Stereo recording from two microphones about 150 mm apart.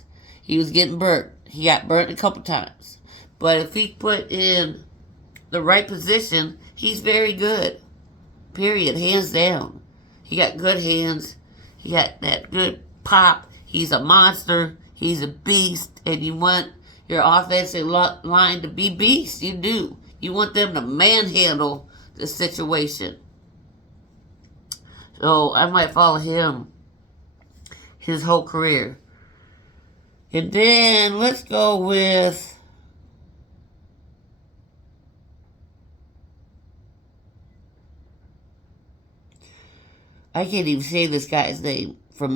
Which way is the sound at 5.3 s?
15° left (ahead or behind).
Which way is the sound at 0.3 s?
40° left (ahead or behind).